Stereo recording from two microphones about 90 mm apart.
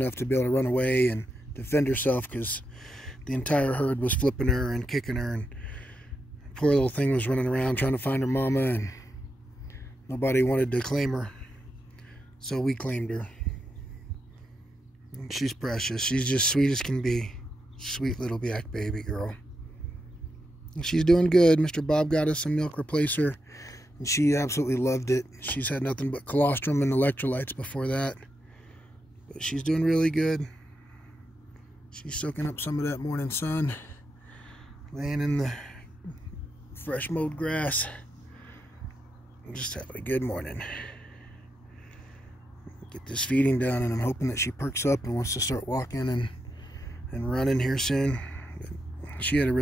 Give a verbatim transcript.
enough to be able to run away and defend herself because the entire herd was flipping her and kicking her, and poor little thing was running around trying to find her mama, and nobody wanted to claim her, so we claimed her. And she's precious. She's just sweet as can be. Sweet little black baby girl. And she's doing good. Mister Bob got us a milk replacer, and she absolutely loved it. She's had nothing but colostrum and electrolytes before that, but she's doing really good. She's soaking up some of that morning sun, laying in the fresh mowed grass, and just having a good morning. Get this feeding done, and I'm hoping that she perks up and wants to start walking and and running here soon. But she had a really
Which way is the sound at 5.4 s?
15° left (ahead or behind).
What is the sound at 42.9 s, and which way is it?
Speech, 10° left (ahead or behind).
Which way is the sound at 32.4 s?
25° left (ahead or behind).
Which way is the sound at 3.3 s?
15° left (ahead or behind).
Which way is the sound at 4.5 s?
5° left (ahead or behind).